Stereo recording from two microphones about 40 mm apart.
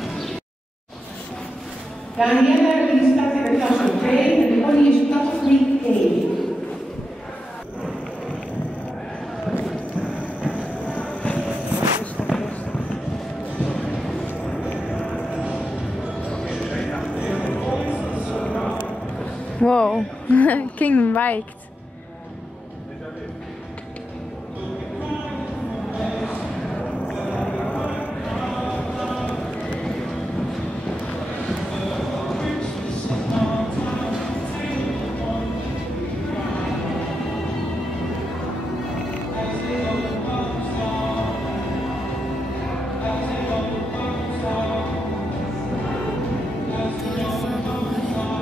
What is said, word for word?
Danielle die staat in de klas op B en Connie is categorie E. Wow, King wijkt.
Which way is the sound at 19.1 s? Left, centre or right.
Left.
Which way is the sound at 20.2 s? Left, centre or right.
Left.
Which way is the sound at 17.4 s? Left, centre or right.
Left.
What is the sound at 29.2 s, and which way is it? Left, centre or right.
Run, centre.